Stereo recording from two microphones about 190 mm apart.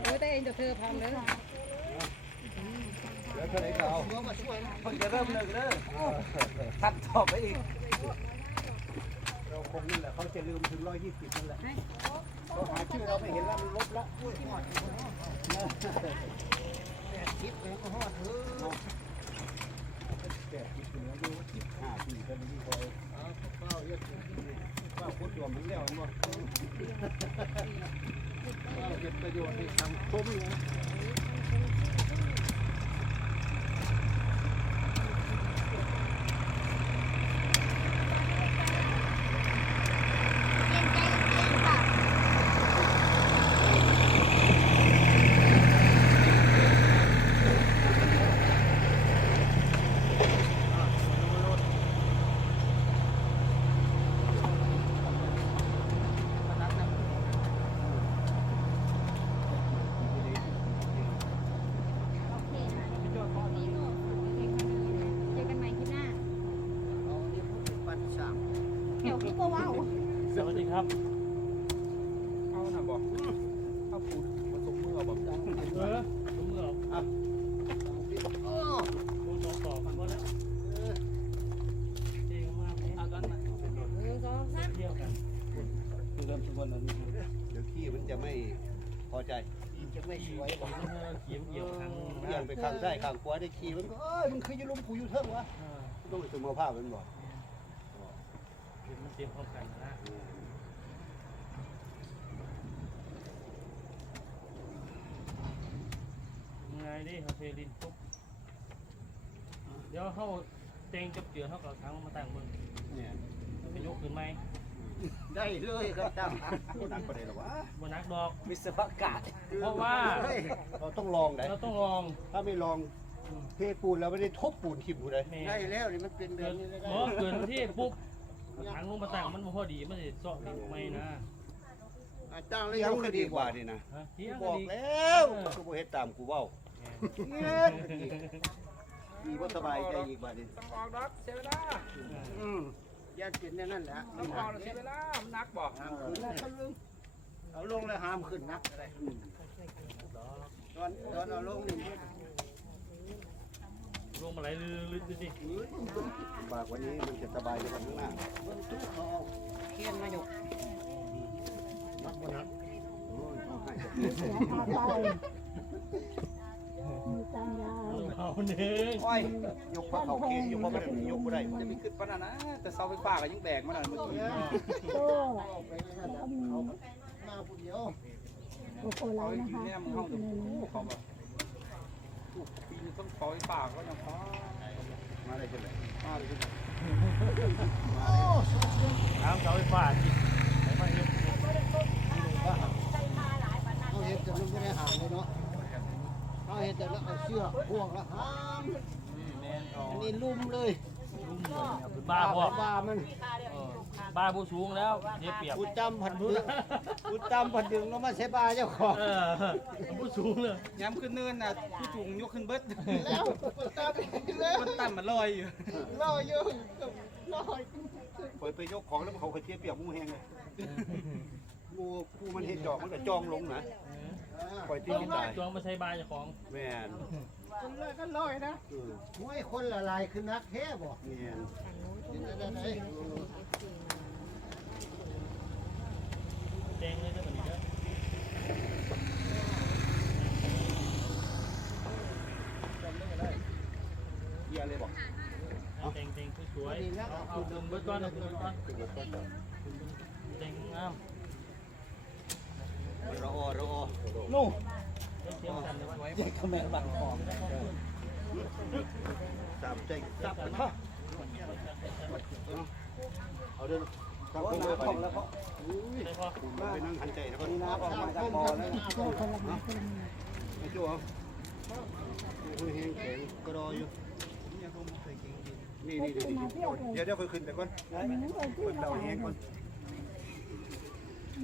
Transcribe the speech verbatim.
เออแต่เองจะเธอพร้อมเลยแล้วเท่าไหร่ก็เอาเพิ่งจะเริ่มเลยเด้อทัดต่อไปอีกเราคงนี่แหละเขาจะลืมถึงร้อยยี่สิบนั่นแหละเขาหาชื่อเราไม่เห็นแล้วมันลบแล้วแปดสิบแล้วก็ฮอดเถอะแปดสิบเหลืออยู่สิบห้าปีกันนี่พอเอาเป้าเยอะเป้าคนรวมทั้งแล้วหมดเป้าเก็บประโยชน์ในสังคมเลยสวัสดีครับเข้าหน้าบอกเข้าปูดมาส่งมือเอาบอกเออส่งมือเอาอ่ะโอ้ปูต่อต่อกันก็แล้วเออเจ๋งมากเลยเอากันมาเออสองสามเที่ยวกันคือเริ่มทุกวันนั้นเดี๋ยวขี้มันจะไม่พอใจจะไม่สวยบอกขี้เกี่ยวข้างเกี่ยวไปข้างได้ข้างขวาได้ขี้มันก็เอ้ยมันคือจะลุมผูอยู่เท่าไหร่ต้องไปถึงมอผ้ามันบอกมันเตรียมพร้อมกันนะไงดิเขาเทดินปุ๊บเดี๋ยวเขาเต็งจับเจือเขาก็ทั้งมาตั้งมึงเนี่ยไปยกขึ้นไหมได้เลยครับตั้งบนนักประเดี๋ยวหรอวะบนนักดอกวิศวกรเพราะว่าเราต้องลองไหนเราต้องลองถ้าไม่ลองเทปูนเราไม่ได้ทบปูนทิ่มเลยได้แล้วนี่มันเป็นเดือนนี้ได้เพราะเกินที่ปุ๊บทางลงมาตั้งมันพอดีมันจะเจาะดินไม่นะจ้างเลยยังก็ดีกว่านี่นะบอกแล้วกูบอกให้ตามกูเบ้าดีว่าสบายใจอีกบาทนึงต้องออกดอกเสียเวลาอืมญาติเป็นนั่นแหละต้องออกเสียเวลามันนักบอกห้ามขึ้นเอาลงเลยห้ามขึ้นนักอะไรตอนตอนเอาลงหนึ่งลงมาไหลลึกๆดูสิบากวันนี้มันจะสบายในวันข้างหน้าตู้เขาเคียนมาหยกนักบนนักโอ้ยเขาให้เขาเนี่ยโอ้ยยกพระเขาเคียนยกพระไม่ได้ยกไม่ได้จะมีขึ้นปะนะนะแต่เสาไฟฟ้าก็ยังแบกมาหน่อยเมื่อกี้โอ้เขามาผู้เดียวเขาอยู่เนี่ยมึงเข้าถึงเขาแบบปีนี้ต้องปล่อยปากก็นะพ่อมาเลยจังเลยมาเลยจังเลยโอ้น้ำเสาไฟฟ้าที่ไหนมาเห็นเขาเห็นจะไม่ได้หางเลยเนาะเขาเห็นจะแล้วเอาเชือกพ่วงแล้วหางอันนี้ลุ่มเลยลุ่มเลยบ้าพ่อบ้ามันบ้าผู้สูงแล้วเสียเปรียบผู้จำผัดดึงผู้จำผัดดึงแล้วมาใช้บ้าเจ้าของผู้สูงเลยย้ำขึ้นเนินน่ะผู้สูงยกขึ้นเบิดแล้วผู้จำแล้วผู้จำมันลอยอยู่ลอยอยู่ลอยปล่อยไปยกของแล้วเขาเคยเสียเปรียบมูแหงเลยมูผู้มันเห็นจอกมันก็จองลงนะปล่อยที่ตายจองมาใช้บ้าเจ้าของแม่นคนลอยก็ลอยนะห้วยคนละลายคือนักแท้บ่แม่นแดงเลยนะแบบนี้เด้อจำได้ก็ได้เยี่ยเลยบอกแดงแดงสวยเอาเอาดึงเบิร์ดก้อนเอาดึงเบิร์ดก้อนแดงงามรอรอนู่นเทียมกันเลยว่าใหญ่ขมิ้นบังหอมจับใจจับไปท่าเอาเดินทางโค้งไปพอแล้วพ่อไปนั่งหันใจแล้วก็นี่นะพอมาจากพอแล้วไอ้จู่เหรอคุยเฮงเก่งกระดออยู่นี่นี่นี่เดี๋ยวเดี๋ยวค่อยขึ้นไปก่อนขึ้นเราเฮงก่อน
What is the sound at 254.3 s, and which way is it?
Speech, 30° left (ahead or behind).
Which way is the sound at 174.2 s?
Centre (ahead or behind).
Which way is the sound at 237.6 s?
40° left (ahead or behind).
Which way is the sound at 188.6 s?
25° left (ahead or behind).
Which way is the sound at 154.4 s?
Centre (ahead or behind).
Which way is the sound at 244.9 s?
50° right (ahead or behind).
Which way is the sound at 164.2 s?
Centre (ahead or behind).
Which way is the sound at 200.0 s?
Centre (ahead or behind).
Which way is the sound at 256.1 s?
30° left (ahead or behind).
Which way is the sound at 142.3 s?
5° left (ahead or behind).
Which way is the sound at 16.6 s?
35° left (ahead or behind).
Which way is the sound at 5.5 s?
10° left (ahead or behind).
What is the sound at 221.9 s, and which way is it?
A man's voice, 5° left (ahead or behind).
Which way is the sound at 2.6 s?
45° left (ahead or behind).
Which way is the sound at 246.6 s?
Centre (ahead or behind).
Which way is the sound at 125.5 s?
10° left (ahead or behind).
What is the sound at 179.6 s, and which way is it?
Speech, 15° left (ahead or behind).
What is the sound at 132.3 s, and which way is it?
Speech, 10° left (ahead or behind).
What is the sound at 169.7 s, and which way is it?
Speech, 5° left (ahead or behind).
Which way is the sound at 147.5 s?
5° left (ahead or behind).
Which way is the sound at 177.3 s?
5° left (ahead or behind).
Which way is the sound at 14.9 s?
50° left (ahead or behind).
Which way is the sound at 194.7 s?
25° left (ahead or behind).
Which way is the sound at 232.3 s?
5° left (ahead or behind).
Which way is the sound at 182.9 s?
15° left (ahead or behind).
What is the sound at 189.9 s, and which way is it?
Vehicle, 55° left (ahead or behind).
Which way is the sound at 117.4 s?
5° left (ahead or behind).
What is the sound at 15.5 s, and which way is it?
Speech, 45° left (ahead or behind).